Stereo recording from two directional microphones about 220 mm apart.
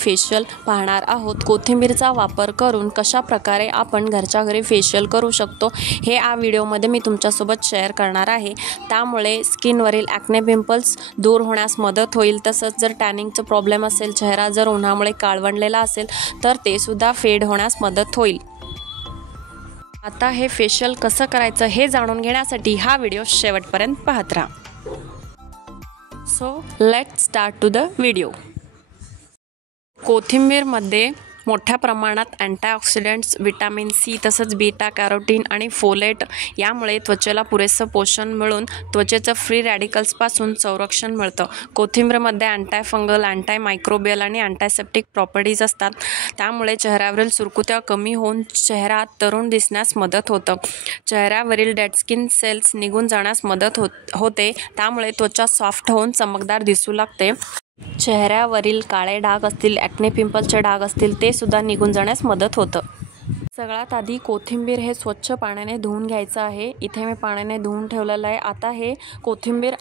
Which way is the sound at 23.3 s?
35° right (ahead or behind).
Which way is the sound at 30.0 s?
35° right (ahead or behind).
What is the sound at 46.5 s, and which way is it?
Speech, 35° right (ahead or behind).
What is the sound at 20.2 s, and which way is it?
A woman's voice, 35° right (ahead or behind).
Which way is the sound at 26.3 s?
30° right (ahead or behind).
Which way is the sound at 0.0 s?
25° right (ahead or behind).